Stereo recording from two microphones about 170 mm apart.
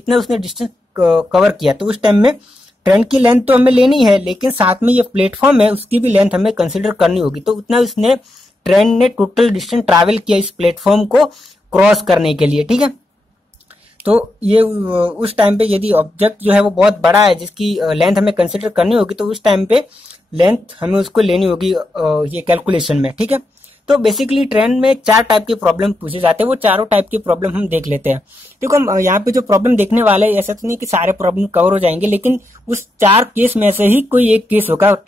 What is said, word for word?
कितना उसने distance cover किया। तो उस टाइम में ट्रेन की लेंथ तो हमें लेनी है, लेकिन साथ में ये प्लेटफॉर्म है उसकी भी लेंथ हमें कंसिडर करनी होगी। तो उतना उसने ट्रेन ने टोटल डिस्टेंस ट्रैवल किया इस प्लेटफॉर्म को क्रॉस करने के लिए, ठीक है। तो ये उस टाइम पे यदि ऑब्जेक्ट जो है वो बहुत बड़ा है जिसकी लेंथ हमें कंसिडर करनी होगी, तो उस टाइम पे लेंथ हमें उसको लेनी होगी ये कैलकुलेशन में, ठीक है। तो बेसिकली ट्रेन में चार टाइप के प्रॉब्लम पूछे जाते हैं, वो चारों टाइप के प्रॉब्लम हम देख लेते हैं। देखो हम यहाँ पे जो प्रॉब्लम देखने वाले हैं, ऐसा तो नहीं कि सारे प्रॉब्लम कवर हो जाएंगे, लेकिन उस चार केस में से ही कोई एक केस होगा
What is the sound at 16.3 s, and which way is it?
Speech, 10° right (ahead or behind).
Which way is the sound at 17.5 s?
Centre (ahead or behind).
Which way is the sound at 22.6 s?
30° right (ahead or behind).